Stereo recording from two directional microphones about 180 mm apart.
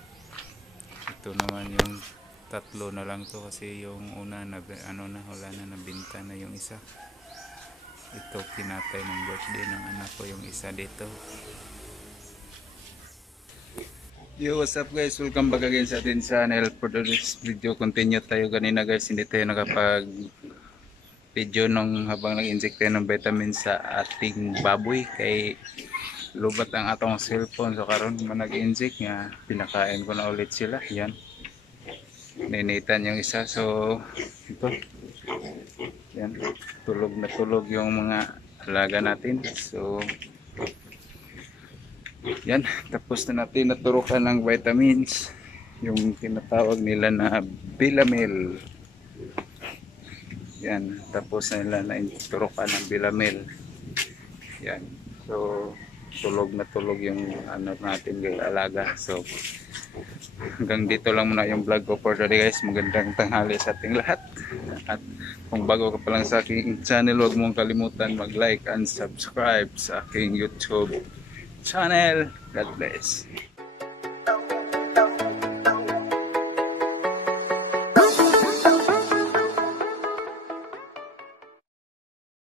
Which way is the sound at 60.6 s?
5° right (ahead or behind).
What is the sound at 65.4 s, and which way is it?
A man's voice, 5° right (ahead or behind).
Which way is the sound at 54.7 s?
Centre (ahead or behind).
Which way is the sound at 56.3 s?
15° left (ahead or behind).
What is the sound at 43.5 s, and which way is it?
A man's voice, 15° right (ahead or behind).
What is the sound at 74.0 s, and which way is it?
Music, centre (ahead or behind).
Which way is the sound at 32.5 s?
5° right (ahead or behind).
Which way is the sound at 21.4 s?
5° right (ahead or behind).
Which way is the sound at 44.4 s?
5° right (ahead or behind).